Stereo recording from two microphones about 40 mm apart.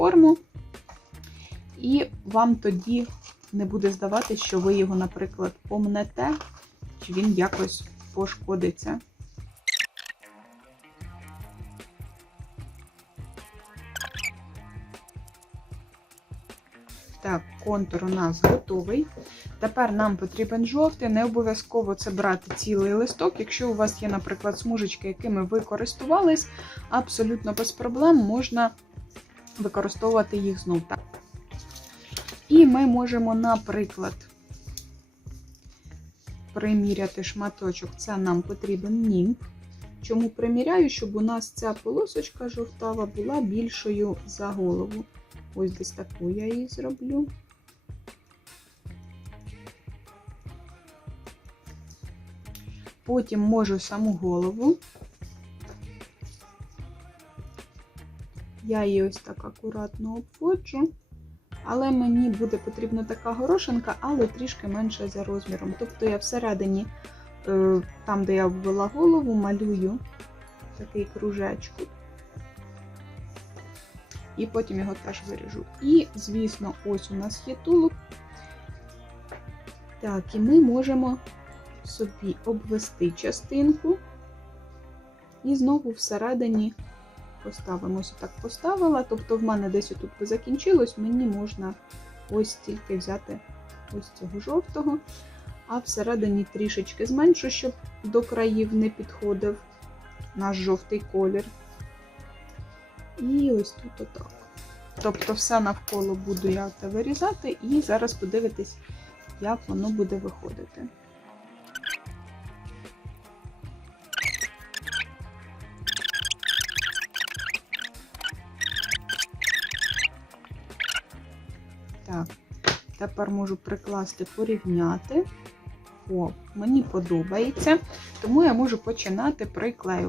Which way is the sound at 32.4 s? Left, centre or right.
Centre.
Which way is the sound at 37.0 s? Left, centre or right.
Centre.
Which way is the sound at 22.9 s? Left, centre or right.
Right.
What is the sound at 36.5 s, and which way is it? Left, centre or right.
Speech, centre.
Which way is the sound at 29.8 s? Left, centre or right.
Right.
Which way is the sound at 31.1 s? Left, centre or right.
Centre.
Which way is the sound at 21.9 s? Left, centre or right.
Centre.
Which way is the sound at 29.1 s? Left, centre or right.
Centre.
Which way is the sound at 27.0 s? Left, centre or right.
Centre.